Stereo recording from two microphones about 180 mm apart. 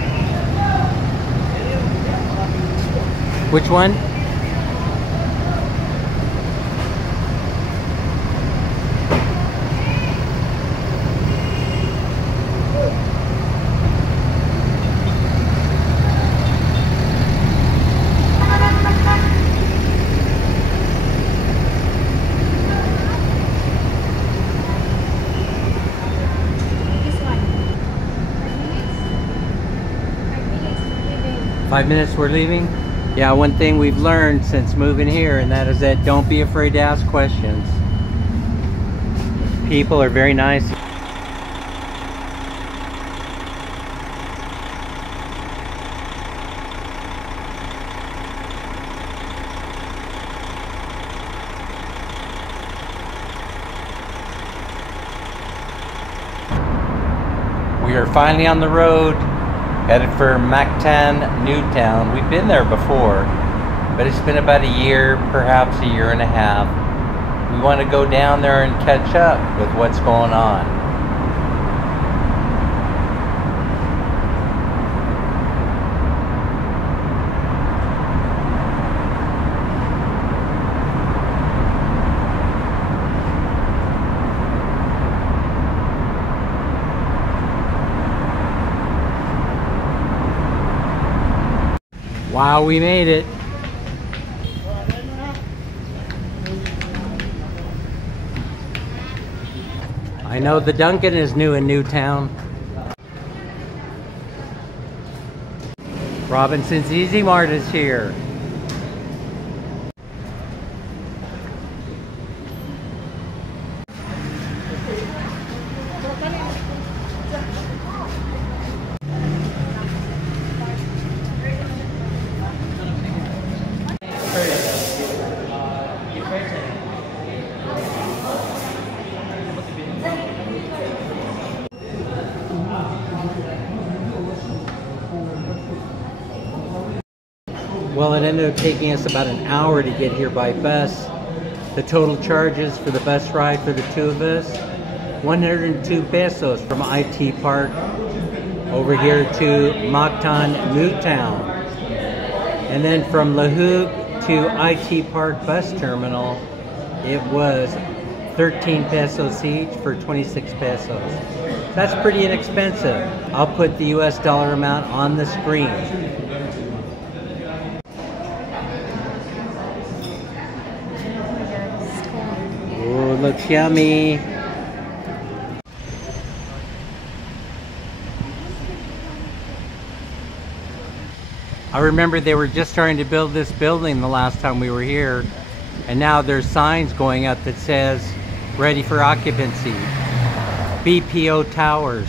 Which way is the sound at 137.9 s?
15° right (ahead or behind).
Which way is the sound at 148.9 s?
15° right (ahead or behind).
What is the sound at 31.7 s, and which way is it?
Speech, 20° left (ahead or behind).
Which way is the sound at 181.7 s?
Centre (ahead or behind).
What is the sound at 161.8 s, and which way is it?
A man's voice, 15° right (ahead or behind).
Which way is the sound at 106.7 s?
15° left (ahead or behind).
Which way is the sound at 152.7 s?
15° right (ahead or behind).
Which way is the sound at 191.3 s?
5° left (ahead or behind).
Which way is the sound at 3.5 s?
25° left (ahead or behind).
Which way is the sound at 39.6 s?
5° left (ahead or behind).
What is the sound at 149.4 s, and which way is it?
A man's voice, 15° right (ahead or behind).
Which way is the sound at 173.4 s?
5° left (ahead or behind).